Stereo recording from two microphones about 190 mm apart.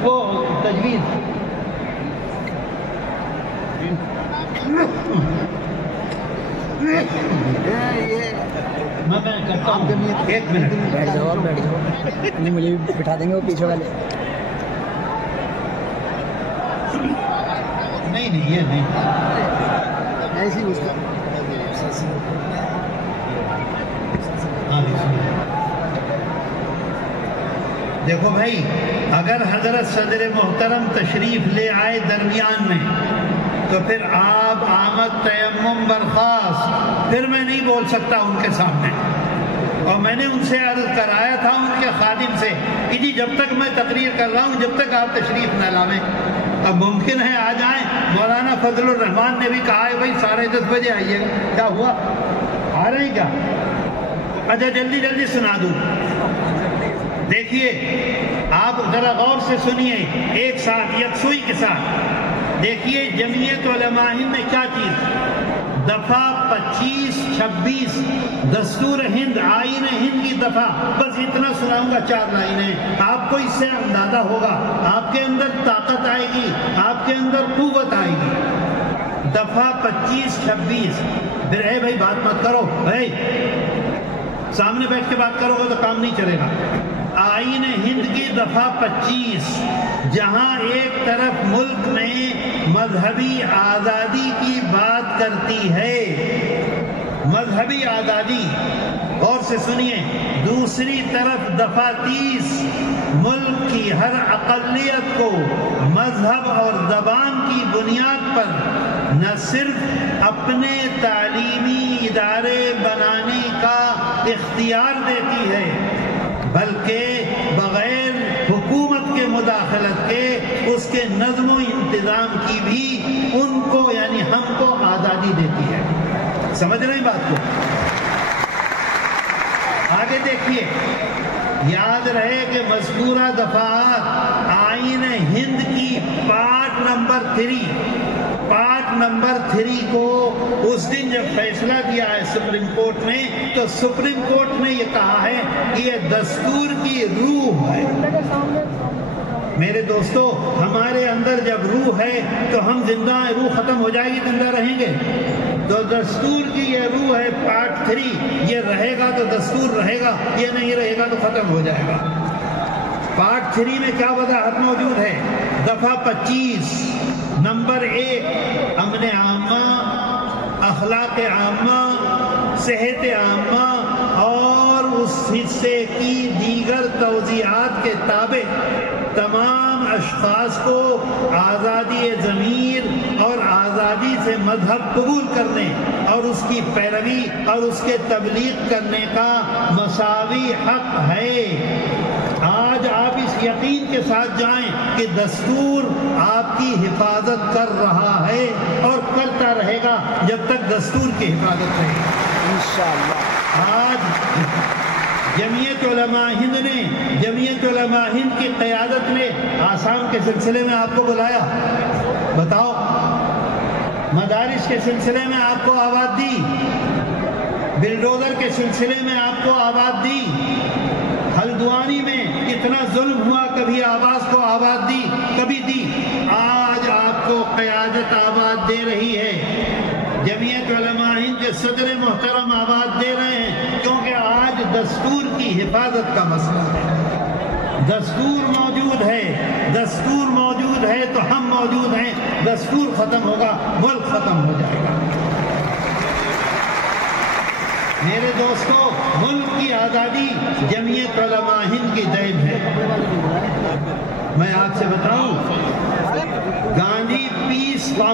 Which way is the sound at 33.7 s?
65° right (ahead or behind).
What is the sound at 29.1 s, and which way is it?
A man's voice, 65° right (ahead or behind).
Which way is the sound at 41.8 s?
65° right (ahead or behind).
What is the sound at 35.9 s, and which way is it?
A man's voice, 70° right (ahead or behind).